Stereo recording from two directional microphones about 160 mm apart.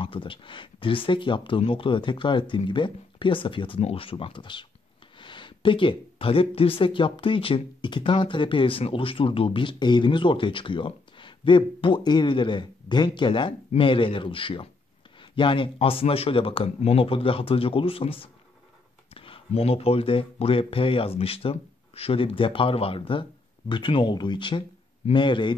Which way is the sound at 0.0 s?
35° left (ahead or behind).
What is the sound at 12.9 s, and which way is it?
A man's voice, 30° left (ahead or behind).